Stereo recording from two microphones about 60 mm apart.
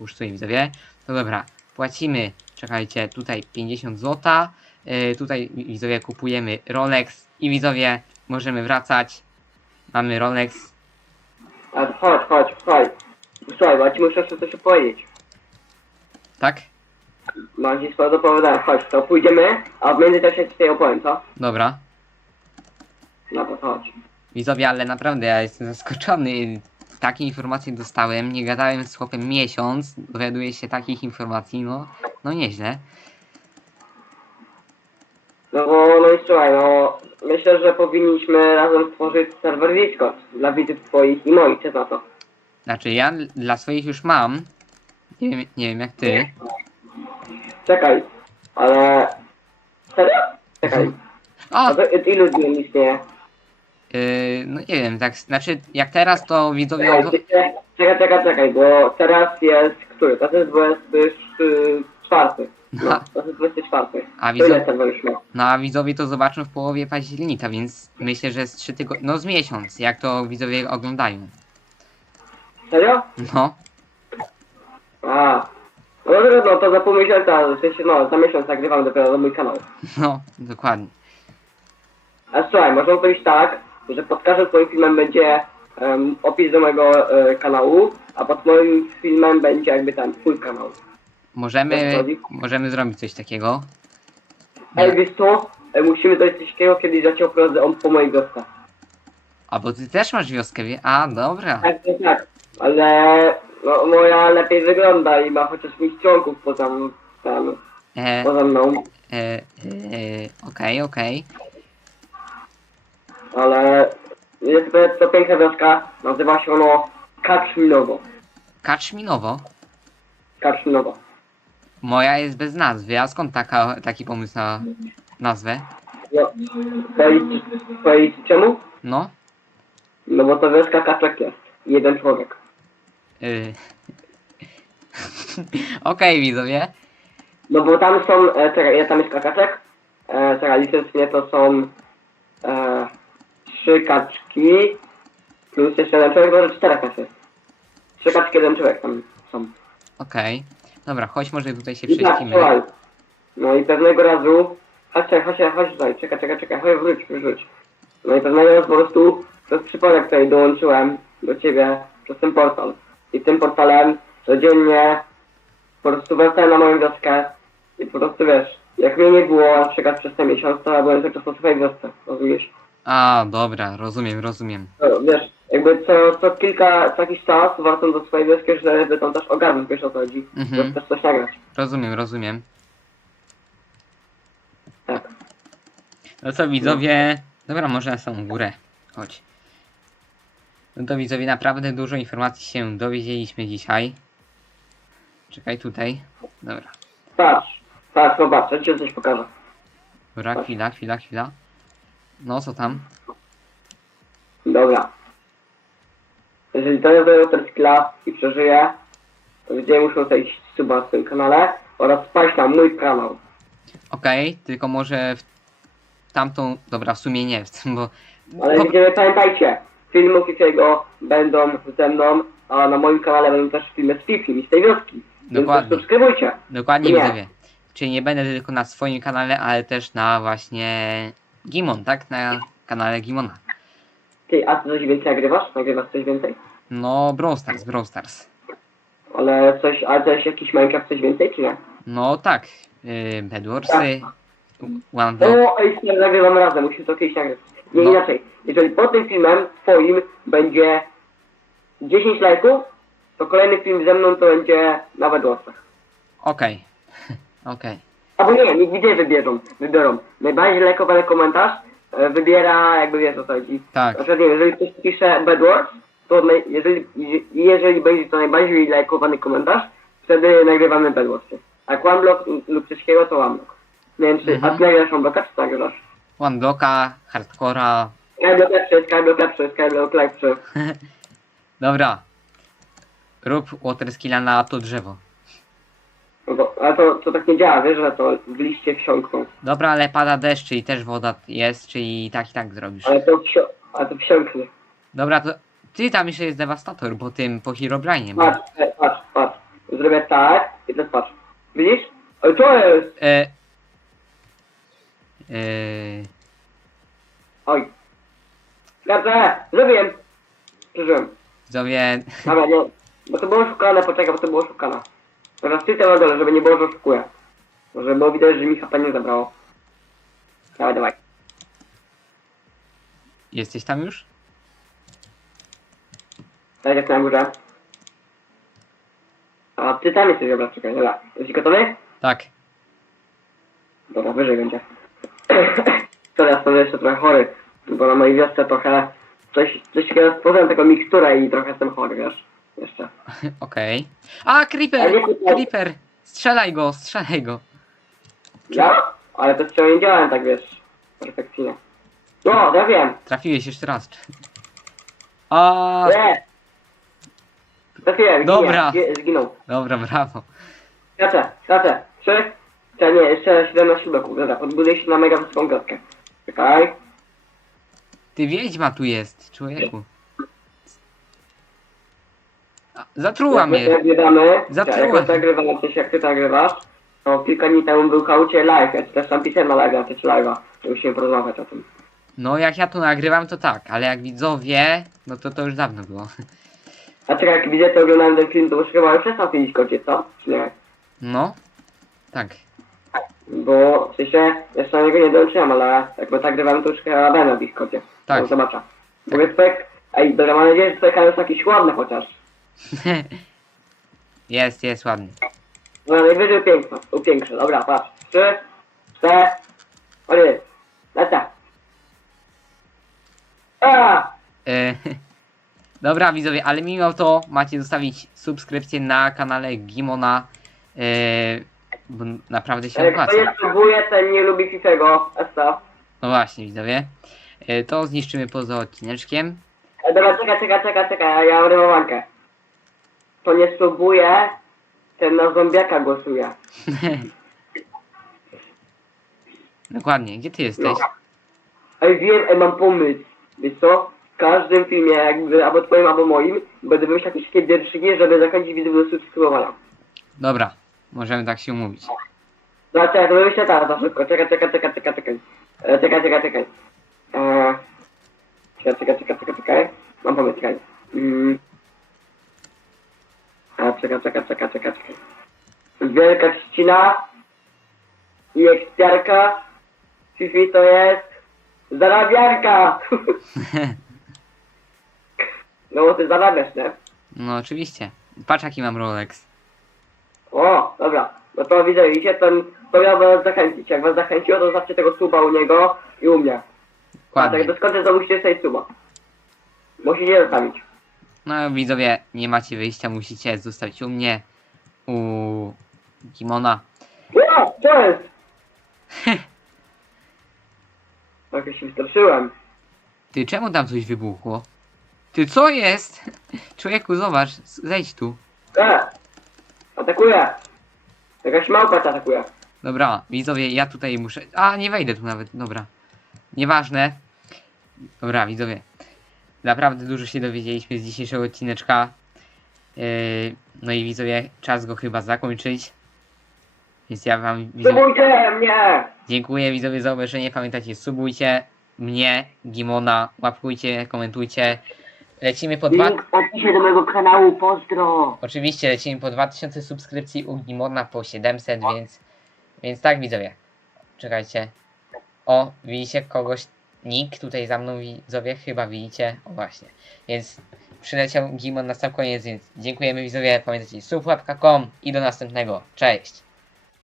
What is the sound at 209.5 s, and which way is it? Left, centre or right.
Speech, left.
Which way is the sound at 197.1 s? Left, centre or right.
Left.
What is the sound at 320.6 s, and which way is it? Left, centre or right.
Speech, left.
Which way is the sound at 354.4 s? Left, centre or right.
Left.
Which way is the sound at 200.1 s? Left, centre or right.
Centre.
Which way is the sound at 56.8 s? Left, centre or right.
Left.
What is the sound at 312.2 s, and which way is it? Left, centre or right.
Speech, left.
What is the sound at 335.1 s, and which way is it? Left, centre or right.
Beatboxing, left.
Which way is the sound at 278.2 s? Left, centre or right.
Left.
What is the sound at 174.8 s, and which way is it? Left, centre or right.
Speech, left.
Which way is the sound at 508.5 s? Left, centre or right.
Left.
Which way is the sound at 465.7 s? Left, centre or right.
Left.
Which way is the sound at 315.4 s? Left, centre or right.
Left.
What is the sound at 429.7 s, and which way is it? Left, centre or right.
A man's voice, left.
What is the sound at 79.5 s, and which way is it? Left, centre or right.
Speech, left.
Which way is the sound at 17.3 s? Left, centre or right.
Left.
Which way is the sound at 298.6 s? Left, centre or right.
Left.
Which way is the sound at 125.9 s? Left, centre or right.
Left.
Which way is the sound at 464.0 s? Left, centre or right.
Left.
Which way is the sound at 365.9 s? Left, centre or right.
Left.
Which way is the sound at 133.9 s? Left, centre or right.
Centre.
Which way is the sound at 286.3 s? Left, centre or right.
Left.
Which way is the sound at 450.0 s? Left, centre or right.
Centre.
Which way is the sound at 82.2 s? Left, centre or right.
Left.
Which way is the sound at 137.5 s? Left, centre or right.
Left.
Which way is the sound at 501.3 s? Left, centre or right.
Left.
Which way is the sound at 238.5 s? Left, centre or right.
Left.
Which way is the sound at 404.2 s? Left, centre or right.
Centre.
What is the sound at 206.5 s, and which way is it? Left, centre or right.
Speech, left.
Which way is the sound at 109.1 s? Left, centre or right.
Centre.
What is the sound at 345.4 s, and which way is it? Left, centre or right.
Speech, centre.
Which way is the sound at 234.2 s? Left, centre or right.
Left.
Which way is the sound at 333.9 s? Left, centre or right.
Left.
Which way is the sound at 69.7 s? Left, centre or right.
Centre.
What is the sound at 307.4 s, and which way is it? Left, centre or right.
Speech, left.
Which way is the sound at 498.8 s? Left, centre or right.
Centre.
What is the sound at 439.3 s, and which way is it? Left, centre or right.
Clicking, left.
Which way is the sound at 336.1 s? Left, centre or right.
Left.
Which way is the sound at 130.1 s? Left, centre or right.
Left.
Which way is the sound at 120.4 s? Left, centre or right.
Left.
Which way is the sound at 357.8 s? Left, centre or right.
Left.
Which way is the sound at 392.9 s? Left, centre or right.
Left.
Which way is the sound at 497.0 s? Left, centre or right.
Left.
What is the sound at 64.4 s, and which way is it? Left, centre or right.
Speech, left.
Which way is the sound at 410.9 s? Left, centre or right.
Left.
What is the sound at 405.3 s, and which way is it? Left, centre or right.
Speech, left.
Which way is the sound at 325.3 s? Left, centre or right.
Left.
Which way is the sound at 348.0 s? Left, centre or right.
Centre.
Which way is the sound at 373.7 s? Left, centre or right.
Left.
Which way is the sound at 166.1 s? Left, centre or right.
Left.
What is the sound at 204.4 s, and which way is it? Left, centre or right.
Speech, left.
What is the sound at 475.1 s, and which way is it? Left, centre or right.
Speech, left.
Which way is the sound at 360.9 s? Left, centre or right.
Left.